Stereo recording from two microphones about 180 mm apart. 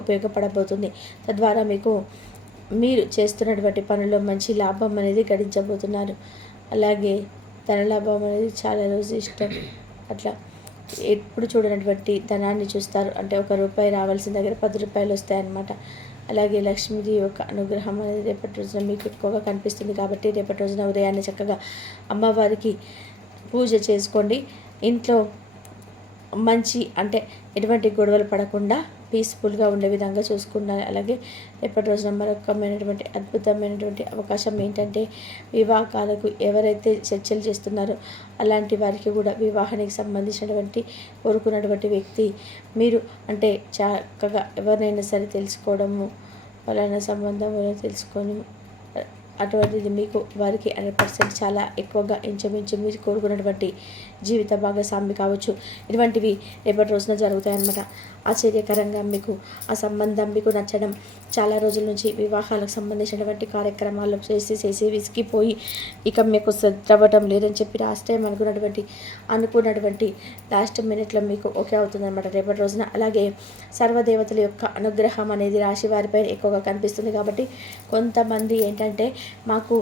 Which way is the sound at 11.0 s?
35° left (ahead or behind).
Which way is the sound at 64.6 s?
10° left (ahead or behind).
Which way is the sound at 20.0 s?
35° left (ahead or behind).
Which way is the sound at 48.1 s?
30° left (ahead or behind).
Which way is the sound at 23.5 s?
30° left (ahead or behind).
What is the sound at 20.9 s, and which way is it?
A woman's voice, 45° left (ahead or behind).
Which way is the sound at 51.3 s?
30° left (ahead or behind).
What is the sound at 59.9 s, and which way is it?
A woman's voice, 35° left (ahead or behind).